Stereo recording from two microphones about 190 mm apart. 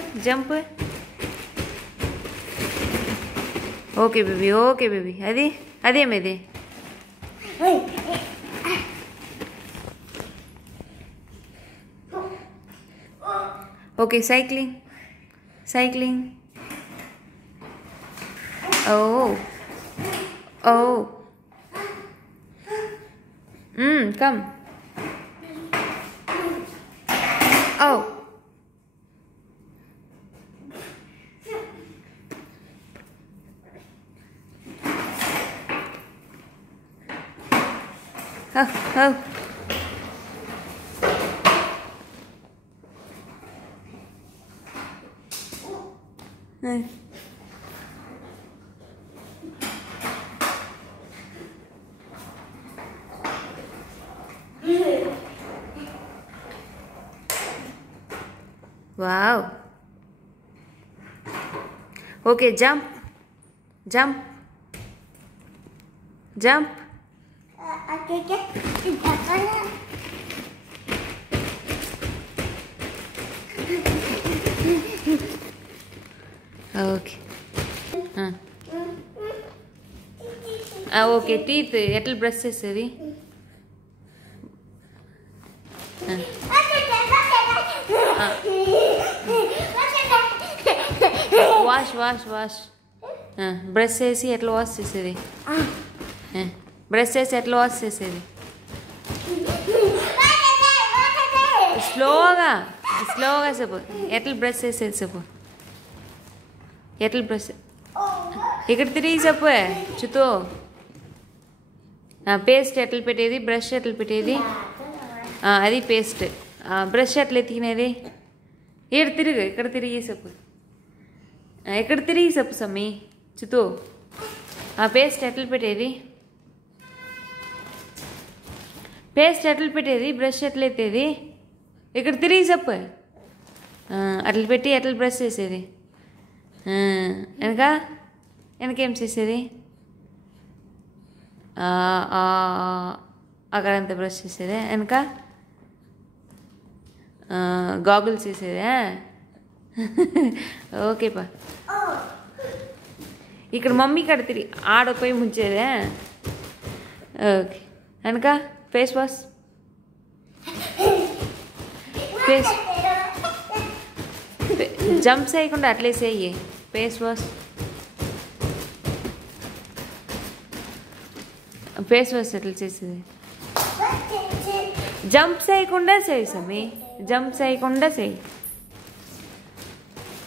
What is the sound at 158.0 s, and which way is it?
A woman's voice, 5° right (ahead or behind).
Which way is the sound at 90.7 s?
5° left (ahead or behind).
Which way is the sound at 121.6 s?
5° left (ahead or behind).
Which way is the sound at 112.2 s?
5° right (ahead or behind).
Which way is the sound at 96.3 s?
Centre (ahead or behind).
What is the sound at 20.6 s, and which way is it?
A woman's voice, 15° right (ahead or behind).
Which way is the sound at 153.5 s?
10° right (ahead or behind).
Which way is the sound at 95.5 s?
10° left (ahead or behind).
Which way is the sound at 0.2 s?
Centre (ahead or behind).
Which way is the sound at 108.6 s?
Centre (ahead or behind).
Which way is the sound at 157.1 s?
Centre (ahead or behind).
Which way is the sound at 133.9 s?
Centre (ahead or behind).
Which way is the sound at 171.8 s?
5° right (ahead or behind).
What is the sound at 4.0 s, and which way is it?
A woman's voice, 10° right (ahead or behind).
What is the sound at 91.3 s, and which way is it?
A woman's voice, centre (ahead or behind).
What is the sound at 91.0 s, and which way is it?
Laughter, 20° left (ahead or behind).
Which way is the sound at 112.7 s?
5° right (ahead or behind).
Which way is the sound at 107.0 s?
5° right (ahead or behind).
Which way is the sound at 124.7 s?
10° right (ahead or behind).